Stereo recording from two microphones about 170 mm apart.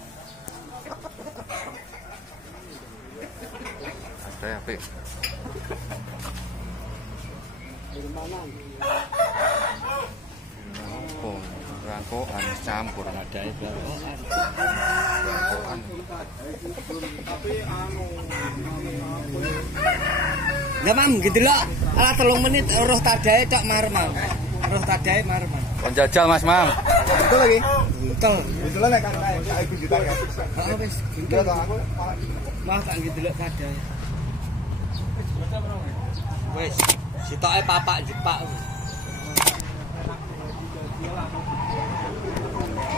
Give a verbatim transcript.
Ada apik. Oh, rangkokan campur ada itu. Rangkokan. Tapi anu Lah mam gitu loh. Alah telung menit roh tadae tok marmar. Roh tadae marmar. Kon jajal Mas Mam. Betul lagi. Betul. Betul nek kan kae jutaan kan. Heeh wis. Betul to aku. Mas tak gitu lho tadae. Wis, sitoke papak jepak.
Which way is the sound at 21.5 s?
55° right (ahead or behind).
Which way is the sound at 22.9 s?
65° right (ahead or behind).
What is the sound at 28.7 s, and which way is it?
Speech, 25° left (ahead or behind).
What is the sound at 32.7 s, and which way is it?
Speech, 80° right.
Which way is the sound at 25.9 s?
5° right (ahead or behind).